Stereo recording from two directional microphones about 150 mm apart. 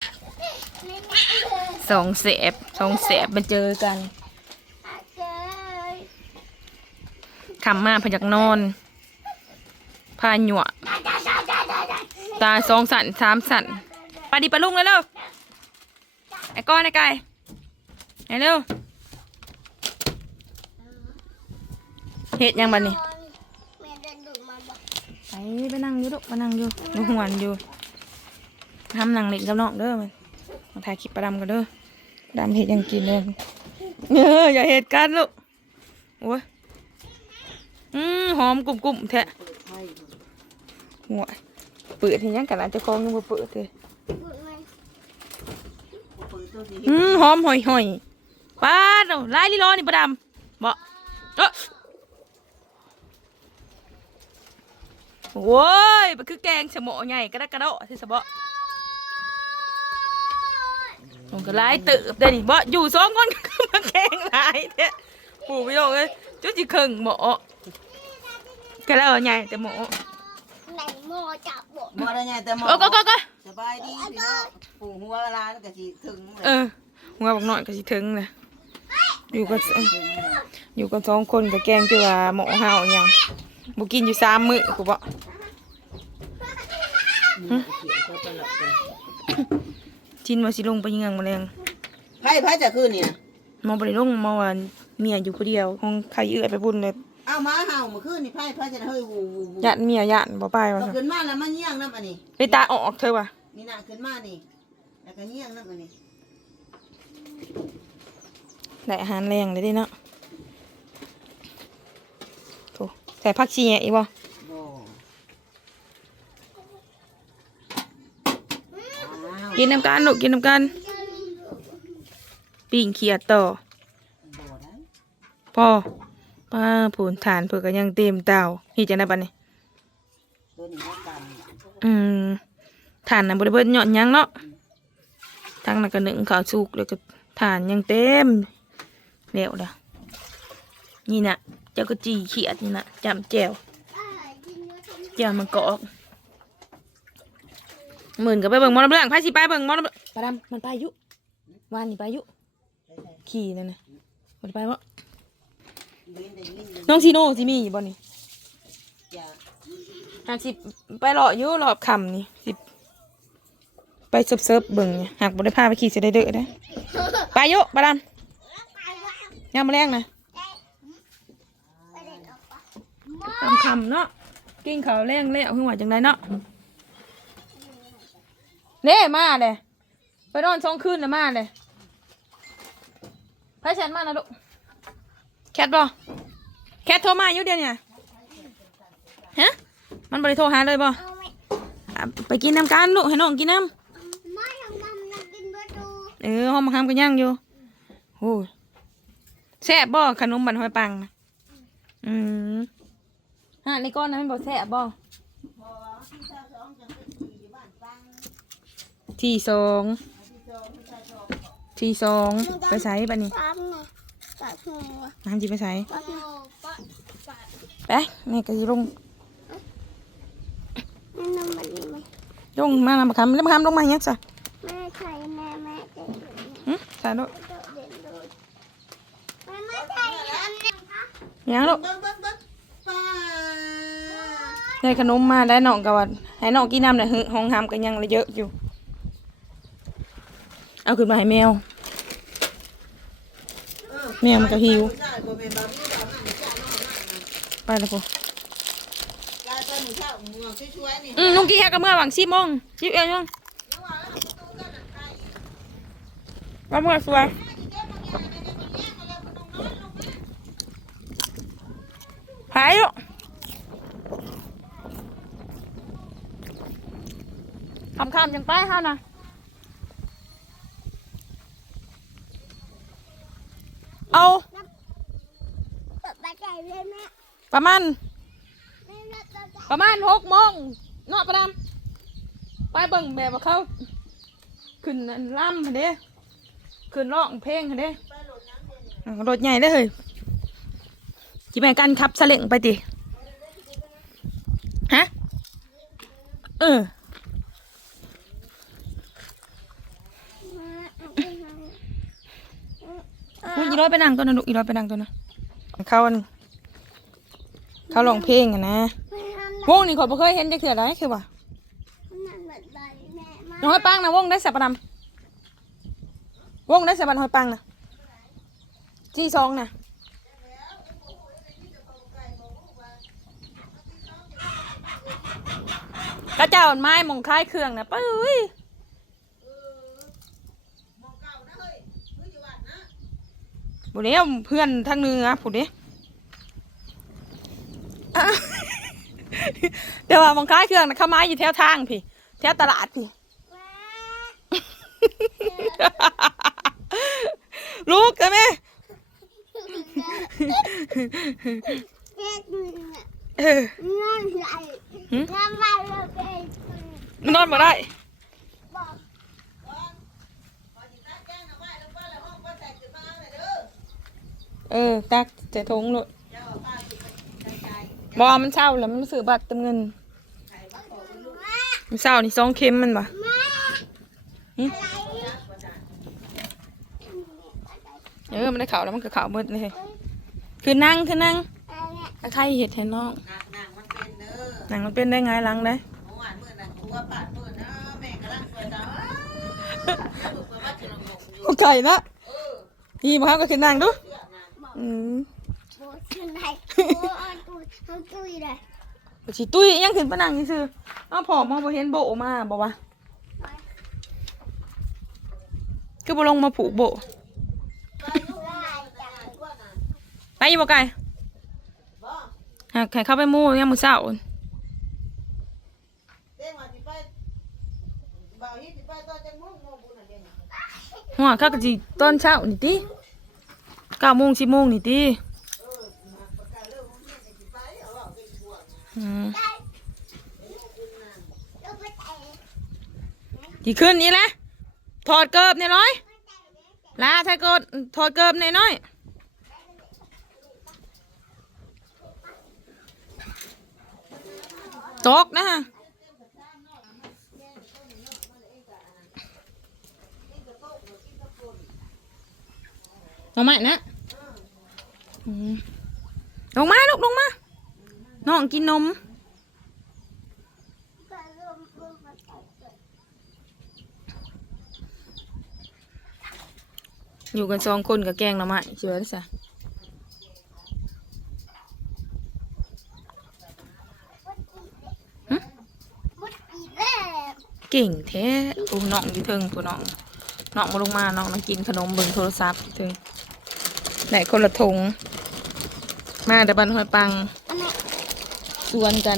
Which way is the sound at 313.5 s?
25° left (ahead or behind).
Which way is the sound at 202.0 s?
10° left (ahead or behind).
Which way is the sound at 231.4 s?
15° left (ahead or behind).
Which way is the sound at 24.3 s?
50° left (ahead or behind).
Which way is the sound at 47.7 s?
15° right (ahead or behind).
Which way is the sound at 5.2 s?
5° left (ahead or behind).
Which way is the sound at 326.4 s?
15° left (ahead or behind).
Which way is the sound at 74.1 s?
15° right (ahead or behind).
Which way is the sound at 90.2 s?
Centre (ahead or behind).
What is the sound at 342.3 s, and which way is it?
A woman's voice, 20° left (ahead or behind).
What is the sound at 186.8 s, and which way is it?
A woman's voice, 5° left (ahead or behind).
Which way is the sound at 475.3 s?
15° left (ahead or behind).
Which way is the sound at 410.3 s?
Centre (ahead or behind).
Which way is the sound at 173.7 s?
75° right (ahead or behind).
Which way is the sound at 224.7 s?
5° right (ahead or behind).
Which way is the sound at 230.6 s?
55° left (ahead or behind).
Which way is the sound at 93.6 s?
Centre (ahead or behind).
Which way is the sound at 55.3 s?
20° right (ahead or behind).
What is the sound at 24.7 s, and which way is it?
Speech, 35° left (ahead or behind).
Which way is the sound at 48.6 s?
Centre (ahead or behind).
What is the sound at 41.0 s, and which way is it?
Speech, 25° right (ahead or behind).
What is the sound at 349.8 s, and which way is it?
Speech, 20° left (ahead or behind).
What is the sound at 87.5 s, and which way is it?
Speech, 5° left (ahead or behind).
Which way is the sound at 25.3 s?
15° left (ahead or behind).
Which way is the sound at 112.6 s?
5° right (ahead or behind).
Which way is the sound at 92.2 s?
60° left (ahead or behind).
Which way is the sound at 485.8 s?
25° left (ahead or behind).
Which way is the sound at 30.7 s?
Centre (ahead or behind).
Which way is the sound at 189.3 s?
15° left (ahead or behind).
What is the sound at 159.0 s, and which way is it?
Music, 65° left (ahead or behind).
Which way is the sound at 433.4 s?
15° left (ahead or behind).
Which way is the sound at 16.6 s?
10° left (ahead or behind).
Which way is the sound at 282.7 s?
35° right (ahead or behind).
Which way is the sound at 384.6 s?
15° left (ahead or behind).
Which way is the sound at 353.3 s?
10° left (ahead or behind).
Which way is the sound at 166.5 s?
25° left (ahead or behind).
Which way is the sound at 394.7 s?
30° left (ahead or behind).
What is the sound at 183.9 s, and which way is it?
Speech, 20° right (ahead or behind).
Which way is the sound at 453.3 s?
55° left (ahead or behind).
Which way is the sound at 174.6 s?
60° right (ahead or behind).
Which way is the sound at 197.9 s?
5° left (ahead or behind).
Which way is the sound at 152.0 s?
55° left (ahead or behind).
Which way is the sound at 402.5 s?
20° left (ahead or behind).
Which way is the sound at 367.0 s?
55° left (ahead or behind).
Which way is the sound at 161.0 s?
30° left (ahead or behind).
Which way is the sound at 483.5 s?
35° left (ahead or behind).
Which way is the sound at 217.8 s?
15° left (ahead or behind).